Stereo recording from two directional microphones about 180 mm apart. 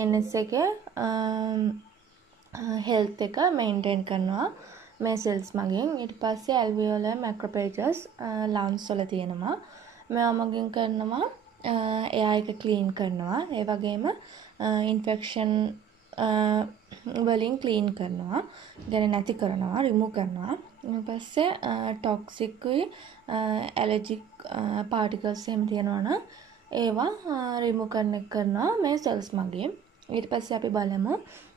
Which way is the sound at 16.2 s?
25° right (ahead or behind).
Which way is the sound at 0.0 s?
15° right (ahead or behind).